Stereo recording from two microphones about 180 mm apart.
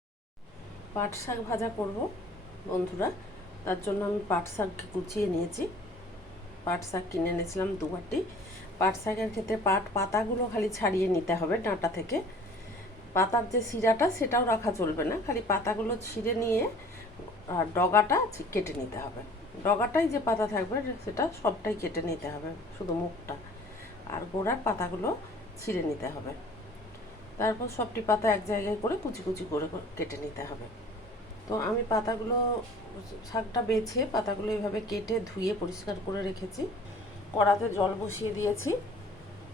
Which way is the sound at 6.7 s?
15° left (ahead or behind).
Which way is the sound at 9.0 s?
15° left (ahead or behind).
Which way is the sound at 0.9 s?
15° left (ahead or behind).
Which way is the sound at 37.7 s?
15° left (ahead or behind).